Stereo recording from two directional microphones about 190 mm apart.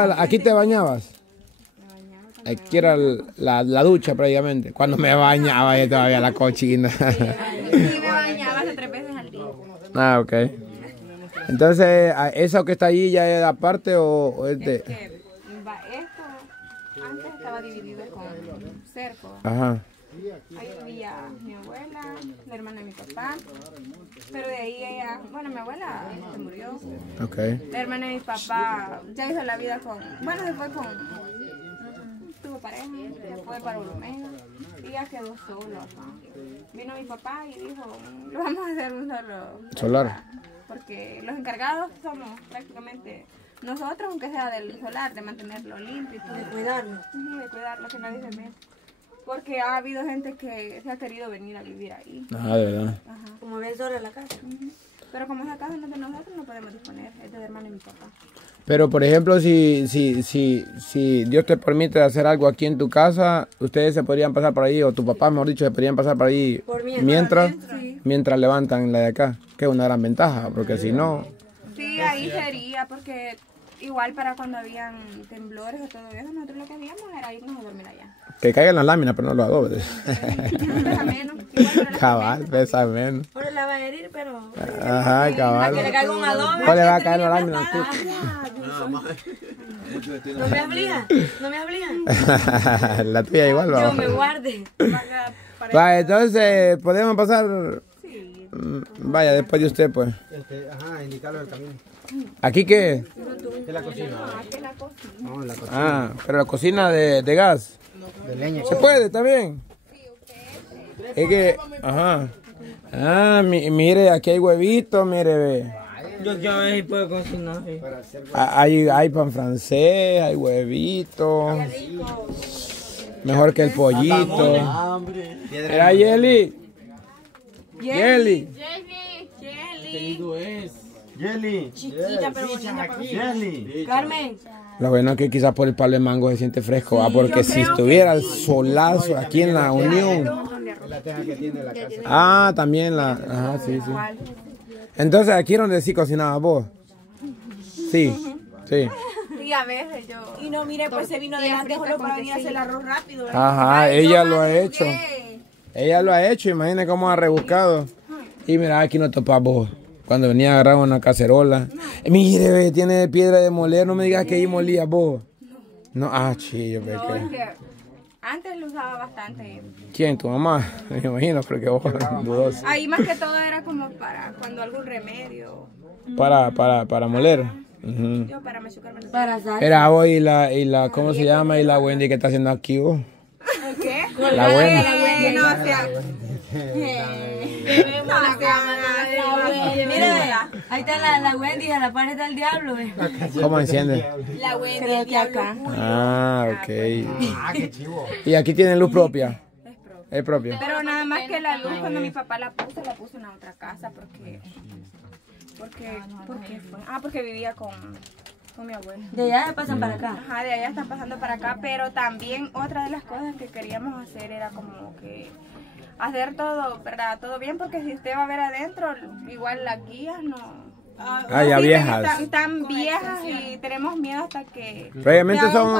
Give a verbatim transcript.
¿Aquí te bañabas? Aquí era la, la ducha prácticamente. Cuando me bañaba yo todavía la cochina. Sí, me bañaba hace tres veces al día. Ah, ok. Entonces, ¿eso que está allí ya es aparte o, o es de...? Es que esto antes estaba dividido con cerco. Ajá. Ahí vivía mi abuela, la hermana de mi papá. Pero de ahí ella, bueno, mi abuela se murió. Okay. La hermana de mi papá ya hizo la vida con, bueno, se fue con, tuvo pareja, se fue para Olmedo y ya quedó solo acá. Vino mi papá y dijo, lo vamos a hacer un solo solar. Porque los encargados somos prácticamente nosotros, aunque sea del solar, de mantenerlo limpio y todo. De cuidarlo. Uh-huh, de cuidarlo, que nadie se meta. Porque ha habido gente que se ha querido venir a vivir ahí. Ah, de verdad. Ajá. Como ven sola la casa. Uh-huh. Pero como esa casa no es de nosotros, no podemos disponer. Es de hermano y mi papá. Pero, por ejemplo, si, si, si, si Dios te permite hacer algo aquí en tu casa, ustedes se podrían pasar por ahí, o tu papá, mejor dicho, se podrían pasar por ahí por mientras, mientras, sí. mientras levantan la de acá. Que es una gran ventaja, porque si no... Sí, ahí sería, porque... Igual para cuando habían temblores o todo eso, nosotros lo que hacíamos era irnos a dormir allá. Que caigan las láminas, pero no los adobes. Pesa menos. Cabal, pesa menos. No le va a herir, pero... Ajá, cabal. Para que le caiga un adobe. ¿Cuál le va a caer la lámina? No me aflija, no me aflija. La tuya igual, va. Yo me guarde. Va, entonces, ¿podemos pasar? Sí. Vaya, después de usted, pues. Ajá, indicarlo el camino. ¿Aquí qué? Es la cocina. Aquí es la cocina. No, la cocina. Ah, pero la cocina de, de gas. De leña. ¿Se puede también? Sí, usted. Es que, ajá. Ah, mi, mire, aquí hay huevitos, mire, ve. Yo ya ver si puedo cocinar. Sí. Hay, hay pan francés, hay huevitos. Mejor que el pollito. Era Yeli. Yeli. Yeli. Yeli. Chiquita, pero bonita. Yeli. Carmen. Lo bueno es que quizás por el palo de mango se siente fresco, sí, ¿va? Porque si estuviera el solazo aquí en la Unión. La teja que tiene la casa. Ah, también la. Ajá, sí, sí. Entonces aquí era donde sí cocinabas vos. Sí, sí. Sí, a veces yo. Y no, mire, pues se vino delante solo para venir a hacer el arroz rápido. ¿eh? Ajá, Ay, ella lo ha hecho. Ella lo ha hecho, imagínate cómo ha rebuscado. Y mira, aquí no topas vos. Cuando venía a agarrar una cacerola. No. Mire, ve, tiene piedra de moler, no me digas que ahí molía vos. No, ah, chillo, ve. No, es que antes lo usaba bastante. ¿Quién? ¿Tu mamá? Me imagino, porque vos dudoso. Ahí más que todo era como para cuando algún remedio. Para, para, para moler. Uh-huh. Yo para machucarme. Para salsa. Era vos y la, y la, ¿cómo se llama? Y la Wendy que está haciendo aquí vos. ¿Qué? La Wendy. La Wendy, no, o sea. Mira, ahí está la, la Wendy, a la par está el diablo. ¿eh? ¿Cómo enciende? La Wendy, creo que acá. Ah, ok. Ah, qué chivo. ¿Y aquí tienen luz propia? Es propia. Es propia. Pero nada más que la luz, cuando mi papá la puso, la puso en la otra casa porque... Porque, porque fue, ah, porque vivía con, con mi abuela. De allá se pasan para acá. Ajá, de allá están pasando para acá, pero también otra de las cosas que queríamos hacer era como que hacer todo, ¿verdad? Todo bien, porque si usted va a ver adentro, igual las guías no... Ah, ya viejas. Están, están viejas y tenemos miedo hasta que... Previamente son...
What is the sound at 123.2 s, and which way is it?
Speech, 35° left (ahead or behind).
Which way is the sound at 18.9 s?
20° left (ahead or behind).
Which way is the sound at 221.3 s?
10° left (ahead or behind).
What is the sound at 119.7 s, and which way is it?
Speech, 30° left (ahead or behind).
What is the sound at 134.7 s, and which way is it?
A man's voice, 15° left (ahead or behind).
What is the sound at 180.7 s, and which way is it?
A man's voice, 40° left (ahead or behind).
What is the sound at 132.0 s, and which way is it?
Speech, 30° left (ahead or behind).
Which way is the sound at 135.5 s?
30° left (ahead or behind).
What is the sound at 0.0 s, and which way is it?
Speech, 30° left (ahead or behind).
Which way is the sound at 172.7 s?
Centre (ahead or behind).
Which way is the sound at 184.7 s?
60° right (ahead or behind).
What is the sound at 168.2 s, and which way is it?
A woman's voice, centre (ahead or behind).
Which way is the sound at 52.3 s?
25° left (ahead or behind).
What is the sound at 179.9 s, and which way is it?
A man's voice, 30° left (ahead or behind).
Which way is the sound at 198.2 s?
25° left (ahead or behind).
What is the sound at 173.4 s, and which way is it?
A woman's voice, 45° right (ahead or behind).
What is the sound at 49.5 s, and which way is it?
Speech, 10° left (ahead or behind).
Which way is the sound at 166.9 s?
10° right (ahead or behind).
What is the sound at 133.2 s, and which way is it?
Speech, centre (ahead or behind).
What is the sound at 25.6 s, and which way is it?
Speech, 10° left (ahead or behind).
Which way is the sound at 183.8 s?
60° right (ahead or behind).